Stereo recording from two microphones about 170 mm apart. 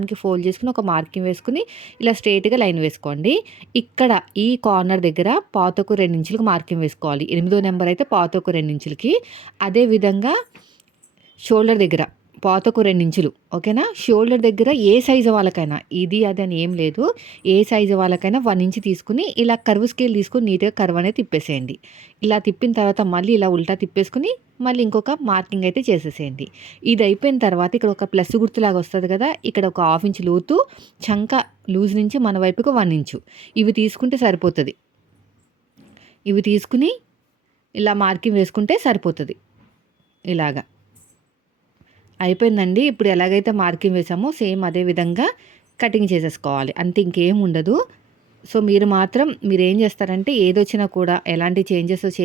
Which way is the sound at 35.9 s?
35° right (ahead or behind).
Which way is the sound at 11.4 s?
35° right (ahead or behind).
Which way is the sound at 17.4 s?
35° right (ahead or behind).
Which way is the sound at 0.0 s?
35° right (ahead or behind).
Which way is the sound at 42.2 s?
40° right (ahead or behind).